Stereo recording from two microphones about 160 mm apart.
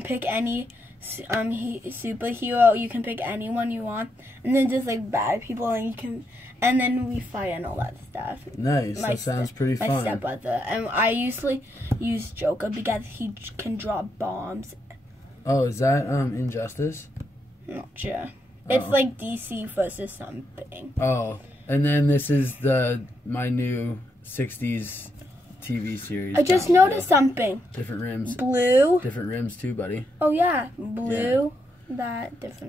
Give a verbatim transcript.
pick any um he, superhero. You can pick anyone you want, and then just like bad people, and you can, and then we fight and all that stuff. Nice. My that sounds pretty fun. My stepbrother, and I usually use Joker because he can drop bombs. Oh, is that um Injustice? Not sure. Oh. It's like D C versus something. Oh, and then this is the my new sixties T V series. I just noticed yeah. something. Different rims. Blue. Different rims too, buddy. Oh yeah, blue. Yeah. That different.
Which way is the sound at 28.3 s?
10° right (ahead or behind).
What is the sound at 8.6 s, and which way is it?
A man's voice, 20° left (ahead or behind).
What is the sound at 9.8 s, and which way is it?
Speech, 15° right (ahead or behind).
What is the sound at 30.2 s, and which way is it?
A woman's voice, 10° right (ahead or behind).